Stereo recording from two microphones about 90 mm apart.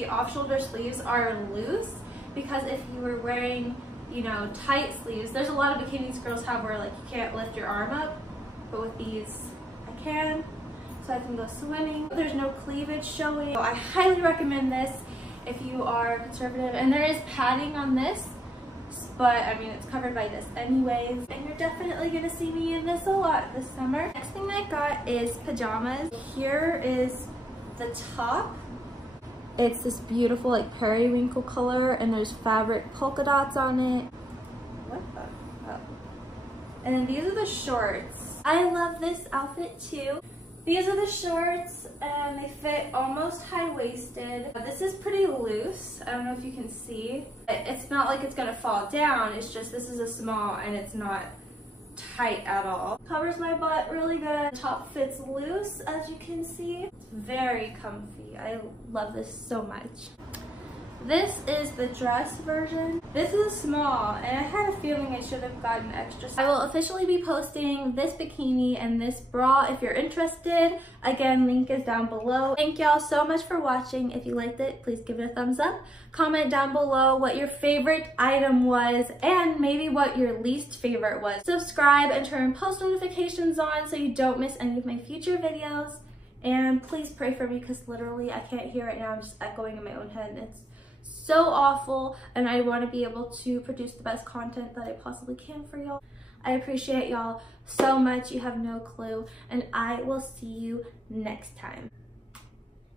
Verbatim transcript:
The off-shoulder sleeves are loose because if you were wearing, you know, tight sleeves, there's a lot of bikinis girls have where like you can't lift your arm up, but with these I can, so I can go swimming. There's no cleavage showing. So I highly recommend this if you are conservative, and there is padding on this, but I mean it's covered by this anyways, and you're definitely gonna see me in this a lot this summer. Next thing I got is pajamas. Here is the top. It's this beautiful like periwinkle color, and there's fabric polka dots on it. What the? Oh. And then these are the shorts. I love this outfit too. These are the shorts, and they fit almost high-waisted. This is pretty loose. I don't know if you can see. It's not like it's gonna fall down. It's just this is a small, and it's not tight at all. Covers my butt really good. The top fits loose, as you can see. It's very comfy. I love this so much. This is the dress version. This is small, and I had a feeling I should have gotten extra. I will officially be posting this bikini and this bra if you're interested. Again, link is down below. Thank y'all so much for watching. If you liked it, please give it a thumbs up. Comment down below what your favorite item was and maybe what your least favorite was. Subscribe and turn post notifications on so you don't miss any of my future videos. And please pray for me because literally I can't hear right now. I'm just echoing in my own head, and it's so awful, and I want to be able to produce the best content that I possibly can for y'all. I appreciate y'all so much. You have no clue, and I will see you next time.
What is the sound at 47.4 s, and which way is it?
A woman's voice, 10° right (ahead or behind).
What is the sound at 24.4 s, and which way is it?
A woman's voice, 10° right (ahead or behind).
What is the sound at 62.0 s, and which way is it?
A woman's voice, 25° right (ahead or behind).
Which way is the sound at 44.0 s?
25° right (ahead or behind).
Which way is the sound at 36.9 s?
25° right (ahead or behind).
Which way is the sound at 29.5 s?
45° right (ahead or behind).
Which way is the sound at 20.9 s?
10° right (ahead or behind).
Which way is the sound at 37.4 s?
15° right (ahead or behind).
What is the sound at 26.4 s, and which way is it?
Female singing, 25° right (ahead or behind).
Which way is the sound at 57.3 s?
15° right (ahead or behind).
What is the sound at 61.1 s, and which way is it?
A woman's voice, 15° right (ahead or behind).